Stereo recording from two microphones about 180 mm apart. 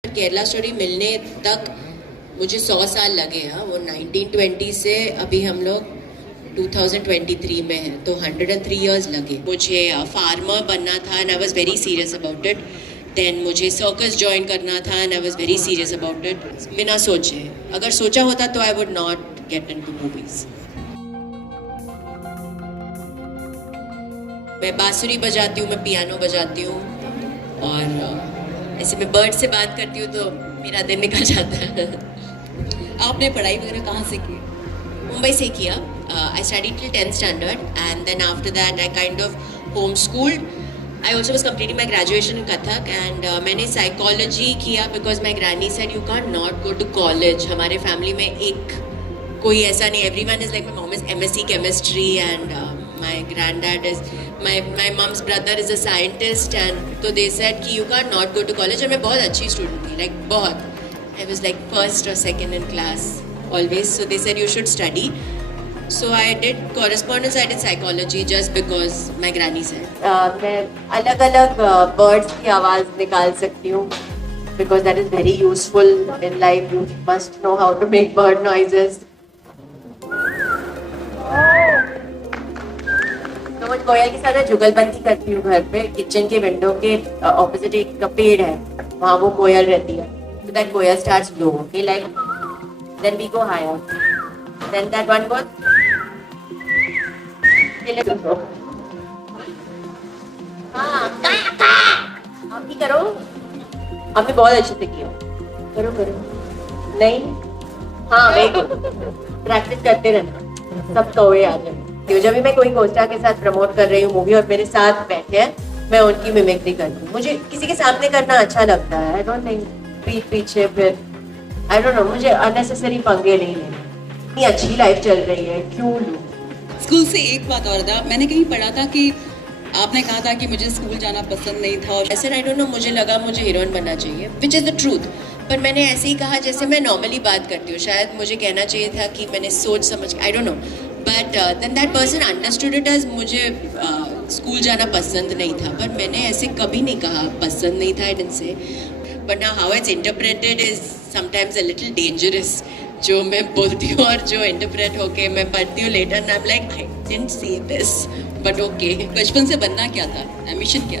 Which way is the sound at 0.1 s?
60° left (ahead or behind).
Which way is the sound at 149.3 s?
60° left (ahead or behind).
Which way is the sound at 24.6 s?
60° left (ahead or behind).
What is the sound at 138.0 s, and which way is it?
A woman's voice, 60° left (ahead or behind).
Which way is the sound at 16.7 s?
45° left (ahead or behind).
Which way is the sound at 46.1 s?
60° left (ahead or behind).